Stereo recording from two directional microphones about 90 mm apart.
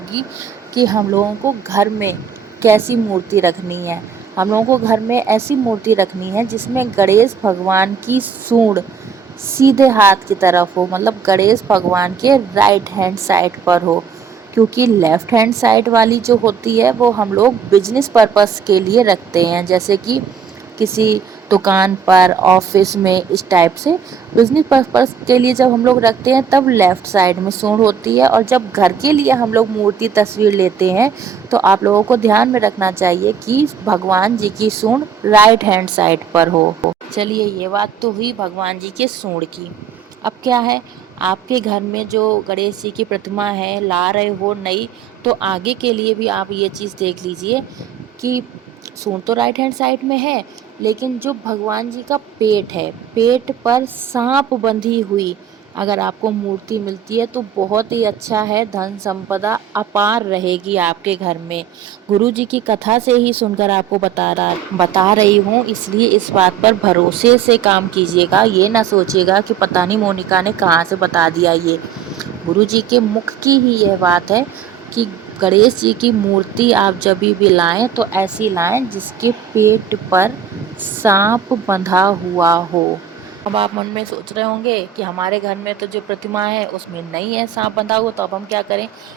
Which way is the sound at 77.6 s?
40° right (ahead or behind).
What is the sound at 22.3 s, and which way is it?
A woman's voice, 30° right (ahead or behind).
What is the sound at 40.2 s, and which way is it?
A woman's voice, 40° right (ahead or behind).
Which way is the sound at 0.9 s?
30° right (ahead or behind).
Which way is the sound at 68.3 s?
40° right (ahead or behind).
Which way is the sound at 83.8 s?
60° right (ahead or behind).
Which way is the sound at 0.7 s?
45° right (ahead or behind).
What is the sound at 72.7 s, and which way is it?
Speech, 50° right (ahead or behind).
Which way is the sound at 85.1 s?
40° right (ahead or behind).